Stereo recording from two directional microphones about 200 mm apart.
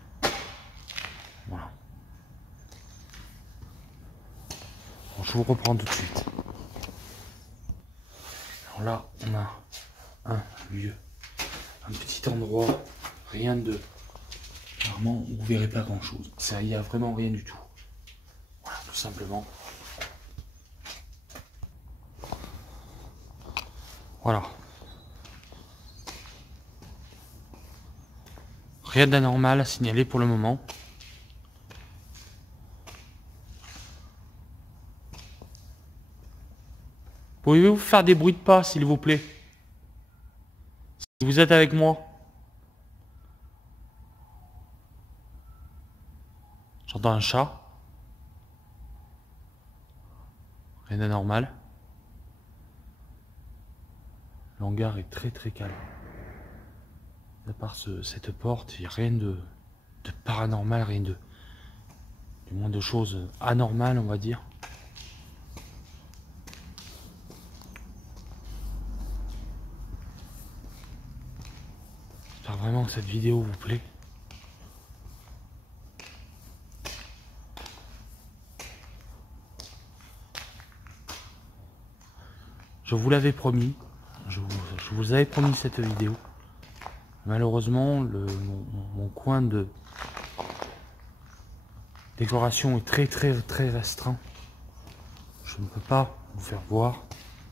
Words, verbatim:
Voilà. Bon, je vous reprends tout de suite. Alors là, on a un lieu, un petit endroit, rien de... Clairement, vous verrez pas grand chose. Ça, il n'y a vraiment rien du tout. Voilà, tout simplement. Voilà. Rien d'anormal à signaler pour le moment. Pouvez-vous faire des bruits de pas, s'il vous plaît? Si vous êtes avec moi. J'entends un chat. Rien d'anormal. Le hangar est très très calme. À part ce, cette porte, il n'y a rien de, de paranormal, rien de... Du moins de choses anormales, on va dire. J'espère vraiment que cette vidéo vous plaît. Je vous l'avais promis. Je vous, je vous avais promis cette vidéo. Malheureusement, le, mon, mon coin de décoration est très très très restreint. Je ne peux pas vous faire voir.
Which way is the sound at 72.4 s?
5° left (ahead or behind).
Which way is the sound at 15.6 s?
10° right (ahead or behind).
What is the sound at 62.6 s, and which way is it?
Speech, 5° left (ahead or behind).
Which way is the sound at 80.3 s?
5° right (ahead or behind).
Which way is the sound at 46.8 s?
Centre (ahead or behind).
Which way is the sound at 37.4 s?
5° left (ahead or behind).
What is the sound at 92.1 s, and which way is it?
Speech, 10° left (ahead or behind).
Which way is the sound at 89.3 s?
10° left (ahead or behind).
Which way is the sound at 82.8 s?
10° left (ahead or behind).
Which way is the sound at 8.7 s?
5° right (ahead or behind).